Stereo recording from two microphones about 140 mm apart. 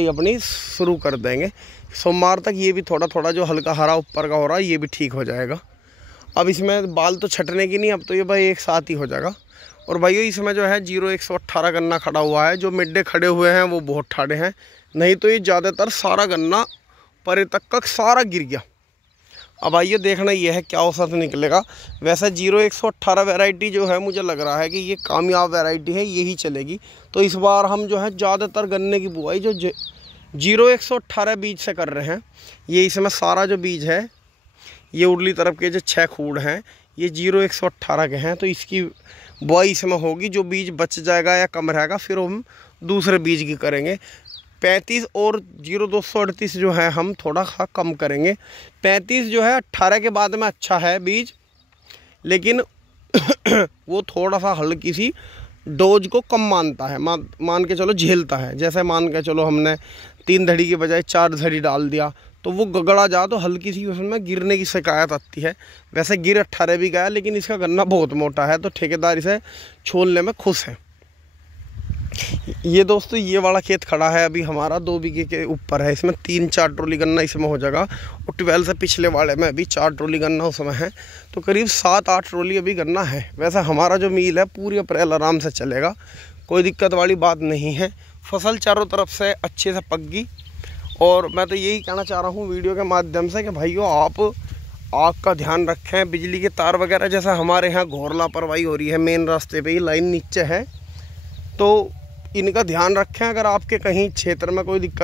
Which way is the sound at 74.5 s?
30° right (ahead or behind).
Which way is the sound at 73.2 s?
10° right (ahead or behind).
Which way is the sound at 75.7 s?
10° right (ahead or behind).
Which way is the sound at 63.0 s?
40° right (ahead or behind).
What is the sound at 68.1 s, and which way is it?
Speech, 25° right (ahead or behind).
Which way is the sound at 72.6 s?
15° right (ahead or behind).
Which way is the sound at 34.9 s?
20° right (ahead or behind).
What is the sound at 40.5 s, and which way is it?
Speech, 10° right (ahead or behind).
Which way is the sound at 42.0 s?
25° right (ahead or behind).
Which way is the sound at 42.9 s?
15° right (ahead or behind).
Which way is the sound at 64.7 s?
15° right (ahead or behind).